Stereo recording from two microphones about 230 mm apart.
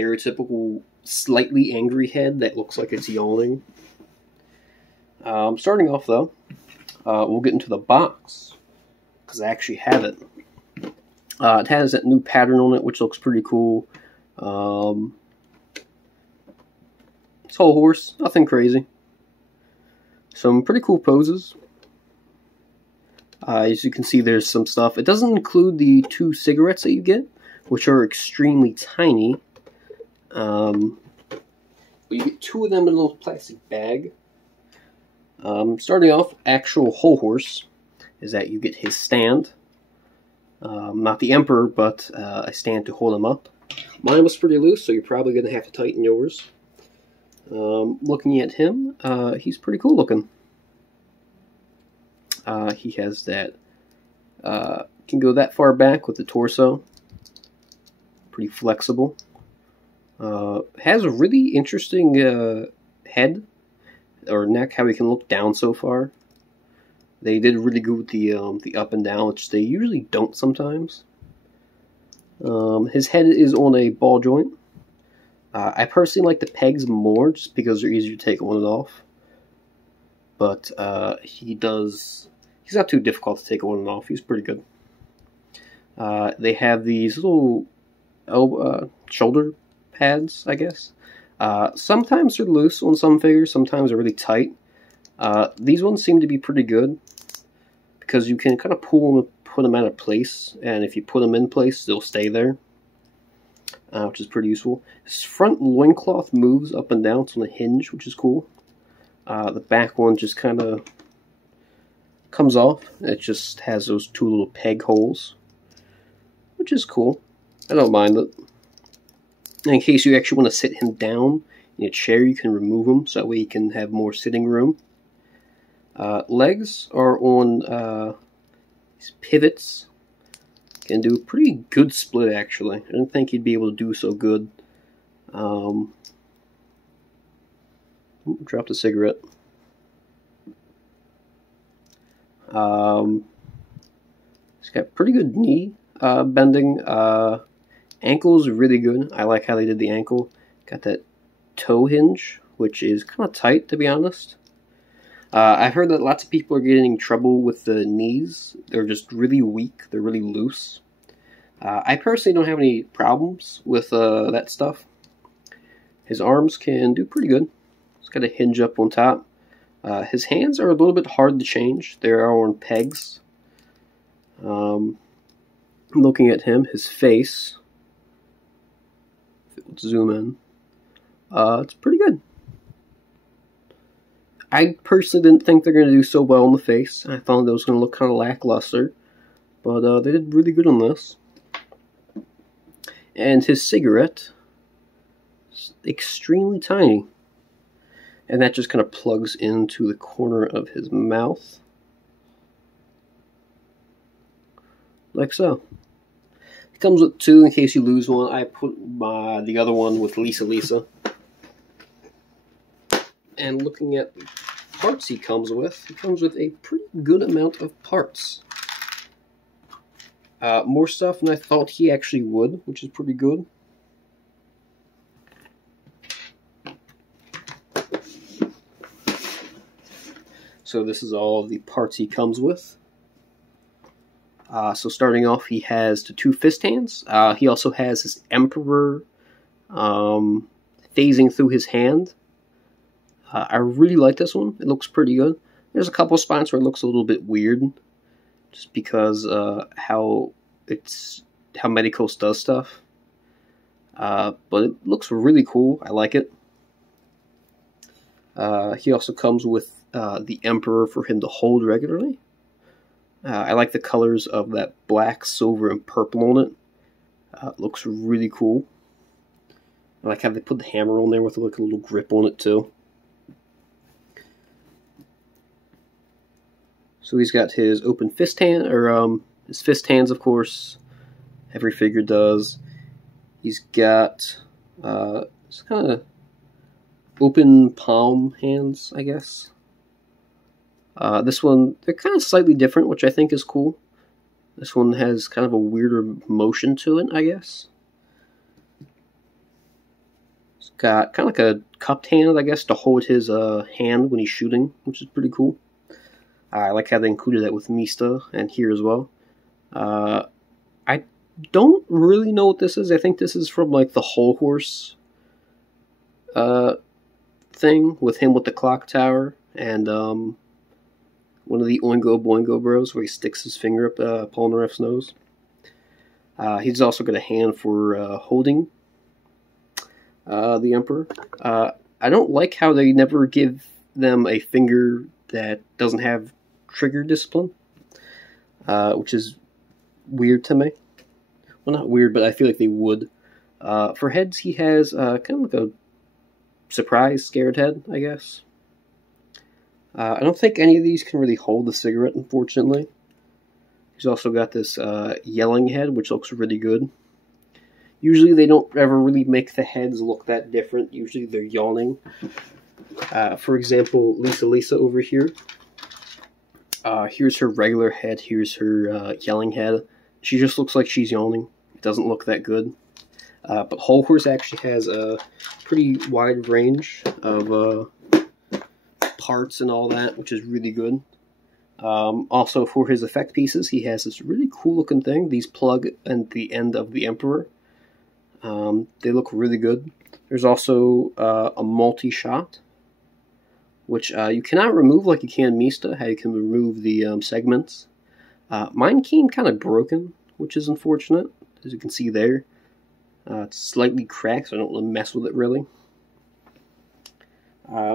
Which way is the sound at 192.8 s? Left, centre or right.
Centre.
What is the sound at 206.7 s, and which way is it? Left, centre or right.
Speech, right.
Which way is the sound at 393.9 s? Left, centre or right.
Centre.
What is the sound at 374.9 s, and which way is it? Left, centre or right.
Speech, centre.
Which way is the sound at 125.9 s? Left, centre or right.
Centre.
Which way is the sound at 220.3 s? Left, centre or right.
Left.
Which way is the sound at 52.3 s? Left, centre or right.
Centre.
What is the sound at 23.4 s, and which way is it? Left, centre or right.
Speech, centre.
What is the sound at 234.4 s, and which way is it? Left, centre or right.
Speech, centre.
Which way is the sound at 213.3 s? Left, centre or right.
Left.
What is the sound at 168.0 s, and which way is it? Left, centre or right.
Speech, centre.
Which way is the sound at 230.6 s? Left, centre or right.
Centre.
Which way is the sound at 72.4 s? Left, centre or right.
Centre.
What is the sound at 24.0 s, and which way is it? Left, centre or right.
Speech, centre.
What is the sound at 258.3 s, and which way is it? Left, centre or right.
Speech, centre.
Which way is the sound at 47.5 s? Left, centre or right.
Right.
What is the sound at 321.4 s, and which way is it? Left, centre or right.
Speech, centre.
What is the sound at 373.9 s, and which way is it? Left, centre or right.
Speech, left.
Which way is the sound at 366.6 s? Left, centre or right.
Left.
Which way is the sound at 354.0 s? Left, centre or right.
Centre.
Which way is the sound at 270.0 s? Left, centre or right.
Right.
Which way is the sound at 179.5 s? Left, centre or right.
Centre.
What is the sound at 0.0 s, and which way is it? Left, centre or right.
Speech, left.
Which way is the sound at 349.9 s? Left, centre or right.
Centre.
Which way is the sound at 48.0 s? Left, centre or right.
Centre.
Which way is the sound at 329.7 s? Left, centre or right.
Centre.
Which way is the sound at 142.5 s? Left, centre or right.
Centre.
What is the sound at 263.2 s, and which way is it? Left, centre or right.
Speech, centre.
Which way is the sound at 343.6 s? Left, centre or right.
Centre.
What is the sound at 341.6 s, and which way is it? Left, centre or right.
Speech, right.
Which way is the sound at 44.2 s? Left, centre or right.
Right.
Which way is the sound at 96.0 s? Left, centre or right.
Centre.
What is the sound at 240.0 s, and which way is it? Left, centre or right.
Speech, centre.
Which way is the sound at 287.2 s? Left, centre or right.
Right.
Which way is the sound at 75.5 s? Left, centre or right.
Centre.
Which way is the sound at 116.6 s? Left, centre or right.
Centre.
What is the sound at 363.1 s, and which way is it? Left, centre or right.
Speech, left.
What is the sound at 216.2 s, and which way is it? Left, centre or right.
Speech, left.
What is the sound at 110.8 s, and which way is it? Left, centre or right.
Speech, centre.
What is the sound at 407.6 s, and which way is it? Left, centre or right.
Speech, right.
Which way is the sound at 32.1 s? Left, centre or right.
Right.